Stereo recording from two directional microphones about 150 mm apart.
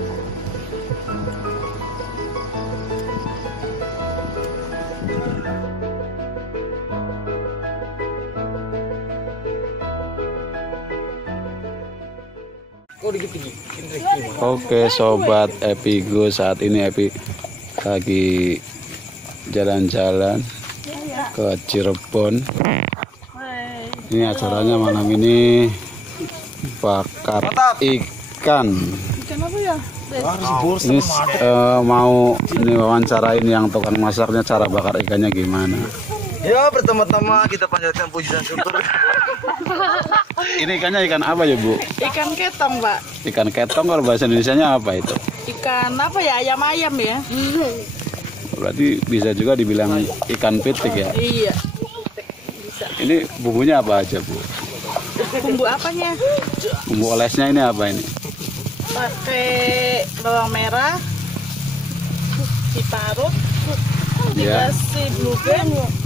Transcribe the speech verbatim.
Oke sobat Epigo, saat ini Epi lagi jalan-jalan ke Cirebon. Ini acaranya malam ini bakar ikan. Ini uh, mau ini wawancarain yang tukang masaknya, cara bakar ikannya gimana. Ya, pertama-tama kita panjatkan puji dan syukur. Ini ikannya ikan apa ya, Bu? Ikan ketong, Pak. Ikan ketong, kalau bahasa Indonesianya apa itu? Ikan apa ya? Ayam-ayam ya. Berarti bisa juga dibilang ikan pitik ya? Iya. Bisa. Ini bumbunya apa aja, Bu? Bumbu apanya? Bumbu olesnya ini apa ini? Pakai bawang merah, diparut, dikasih blue band,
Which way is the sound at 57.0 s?
5° left (ahead or behind).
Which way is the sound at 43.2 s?
5° right (ahead or behind).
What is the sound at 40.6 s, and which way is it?
Speech, centre (ahead or behind).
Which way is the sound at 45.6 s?
20° left (ahead or behind).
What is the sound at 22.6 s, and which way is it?
Speech, 70° right (ahead or behind).